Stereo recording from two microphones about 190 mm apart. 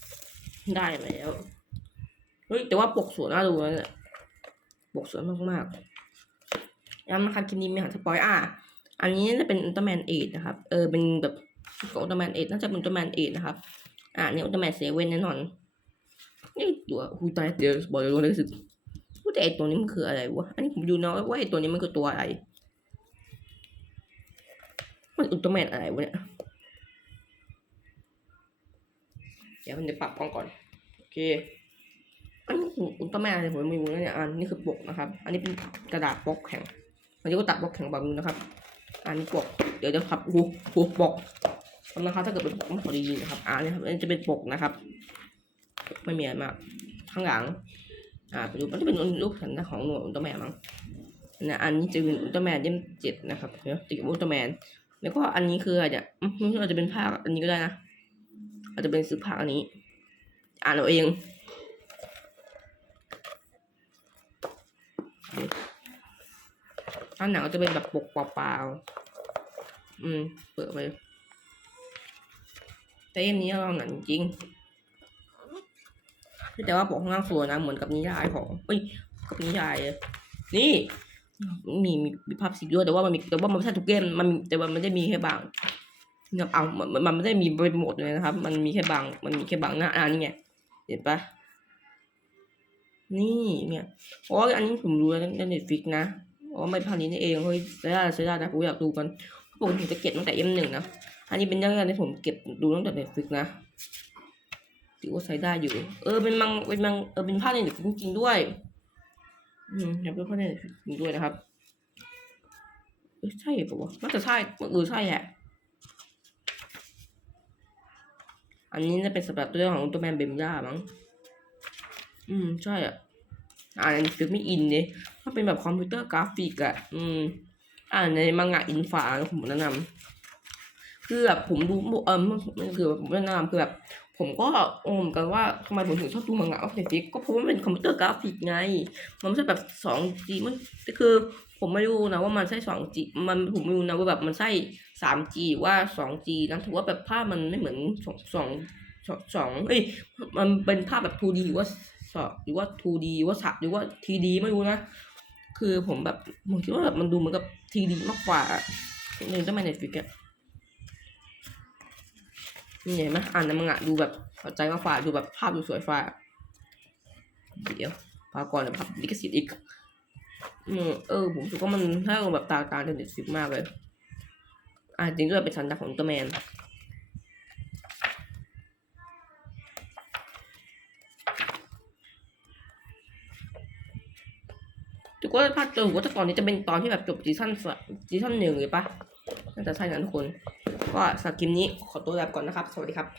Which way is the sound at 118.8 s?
5° right (ahead or behind).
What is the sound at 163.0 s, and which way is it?
Speech, 10° right (ahead or behind).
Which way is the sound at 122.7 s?
10° right (ahead or behind).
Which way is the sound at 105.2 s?
5° left (ahead or behind).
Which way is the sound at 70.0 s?
Centre (ahead or behind).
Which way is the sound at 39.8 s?
Centre (ahead or behind).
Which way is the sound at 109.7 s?
5° right (ahead or behind).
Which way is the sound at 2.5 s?
5° left (ahead or behind).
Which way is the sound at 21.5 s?
Centre (ahead or behind).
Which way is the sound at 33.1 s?
10° right (ahead or behind).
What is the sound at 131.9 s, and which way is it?
Speech, 5° right (ahead or behind).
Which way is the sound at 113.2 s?
Centre (ahead or behind).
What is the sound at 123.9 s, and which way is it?
Speech, centre (ahead or behind).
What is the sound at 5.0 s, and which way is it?
Speech, 5° right (ahead or behind).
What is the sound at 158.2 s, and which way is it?
Speech, centre (ahead or behind).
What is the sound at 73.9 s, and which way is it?
Speech, 20° right (ahead or behind).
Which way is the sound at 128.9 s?
5° left (ahead or behind).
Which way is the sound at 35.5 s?
20° right (ahead or behind).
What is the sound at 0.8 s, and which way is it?
Speech, 5° right (ahead or behind).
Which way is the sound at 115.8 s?
30° right (ahead or behind).